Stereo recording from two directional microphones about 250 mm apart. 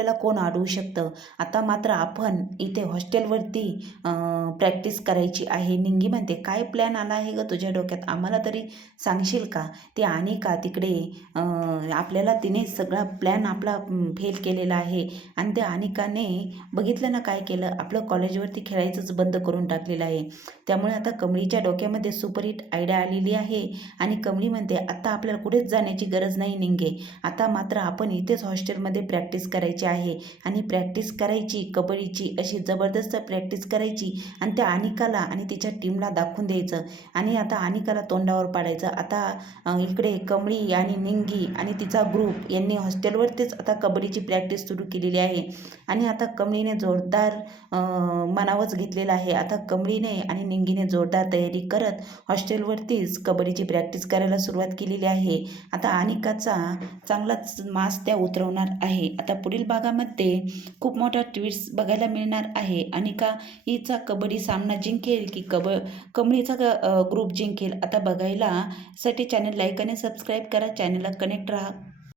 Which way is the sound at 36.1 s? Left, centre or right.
Centre.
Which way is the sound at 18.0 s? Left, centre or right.
Centre.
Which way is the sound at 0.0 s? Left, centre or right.
Centre.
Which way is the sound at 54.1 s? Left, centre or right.
Centre.